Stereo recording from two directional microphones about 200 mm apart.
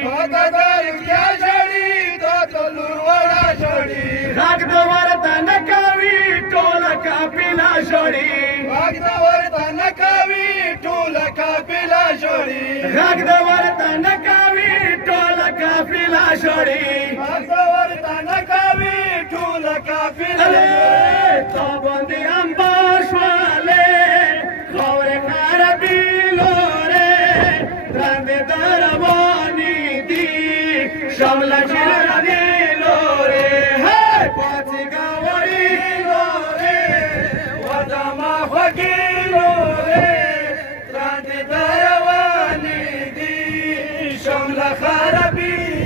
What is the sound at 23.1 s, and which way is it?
Music, 50° left (ahead or behind).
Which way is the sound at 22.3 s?
50° left (ahead or behind).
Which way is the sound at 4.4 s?
65° left (ahead or behind).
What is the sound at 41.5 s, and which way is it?
Chant, 35° left (ahead or behind).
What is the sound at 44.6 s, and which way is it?
Music, 35° left (ahead or behind).